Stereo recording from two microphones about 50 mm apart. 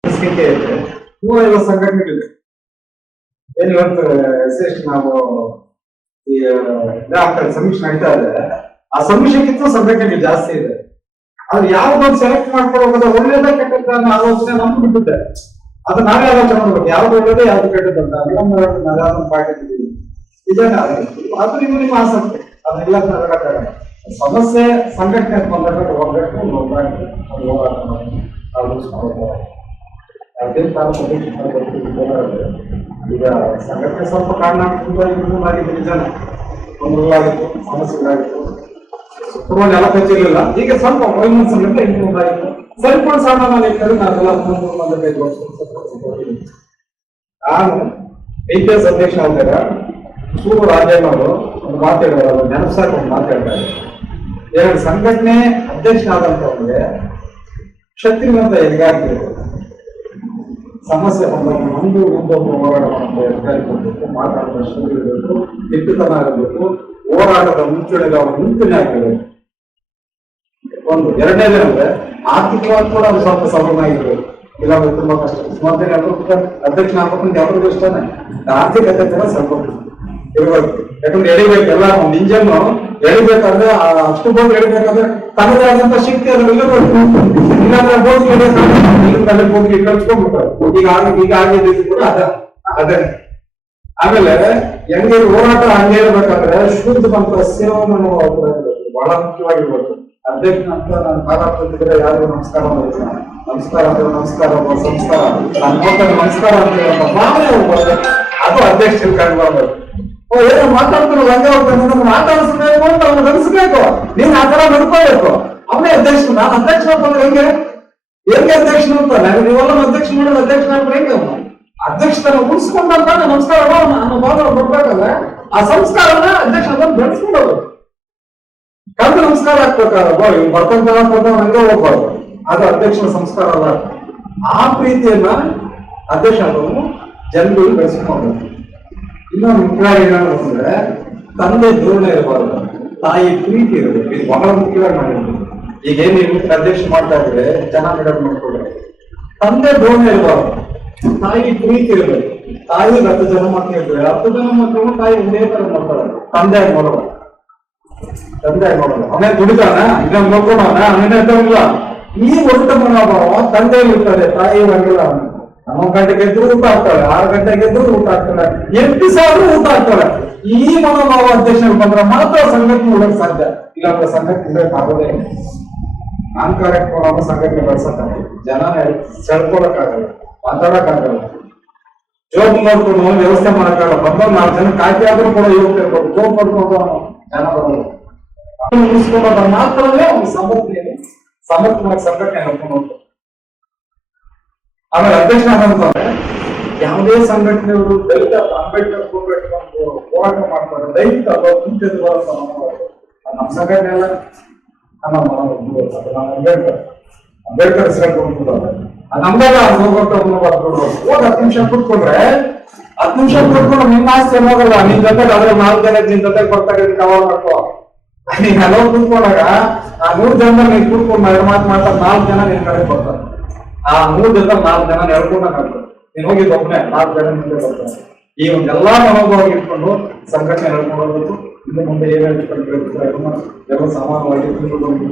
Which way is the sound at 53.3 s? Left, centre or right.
Centre.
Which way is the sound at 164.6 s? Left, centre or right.
Centre.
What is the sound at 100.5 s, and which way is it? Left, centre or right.
A man's voice, centre.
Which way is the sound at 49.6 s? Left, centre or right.
Centre.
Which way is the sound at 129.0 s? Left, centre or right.
Centre.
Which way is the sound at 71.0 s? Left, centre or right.
Centre.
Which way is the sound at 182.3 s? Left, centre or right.
Centre.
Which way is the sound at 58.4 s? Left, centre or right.
Centre.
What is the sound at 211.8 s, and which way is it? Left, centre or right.
A man's voice, centre.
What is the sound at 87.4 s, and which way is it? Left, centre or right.
Music, centre.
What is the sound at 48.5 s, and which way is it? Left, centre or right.
A man's voice, centre.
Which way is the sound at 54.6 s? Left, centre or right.
Centre.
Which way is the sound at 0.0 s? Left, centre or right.
Centre.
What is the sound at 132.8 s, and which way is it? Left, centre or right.
A man's voice, centre.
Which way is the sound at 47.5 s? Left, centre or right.
Centre.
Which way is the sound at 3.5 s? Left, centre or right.
Centre.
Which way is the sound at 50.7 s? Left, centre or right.
Centre.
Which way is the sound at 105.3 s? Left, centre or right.
Centre.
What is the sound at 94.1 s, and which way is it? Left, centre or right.
A man's voice, centre.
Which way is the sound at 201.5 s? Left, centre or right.
Centre.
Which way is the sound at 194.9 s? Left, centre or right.
Centre.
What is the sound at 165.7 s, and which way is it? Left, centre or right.
A man's voice, centre.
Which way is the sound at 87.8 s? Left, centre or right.
Centre.